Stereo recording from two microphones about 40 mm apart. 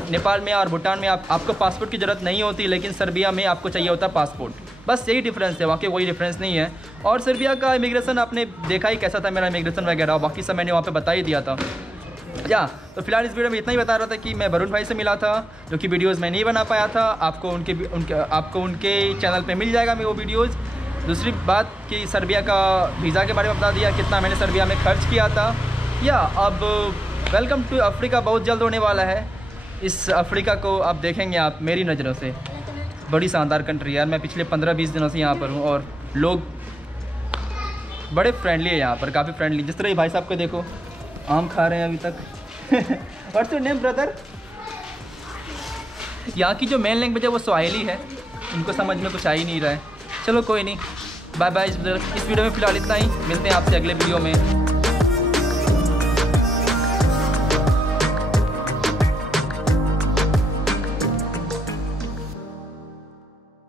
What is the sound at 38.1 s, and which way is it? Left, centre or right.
Speech, right.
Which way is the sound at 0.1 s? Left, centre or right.
Right.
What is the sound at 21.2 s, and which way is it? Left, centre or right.
Speech, right.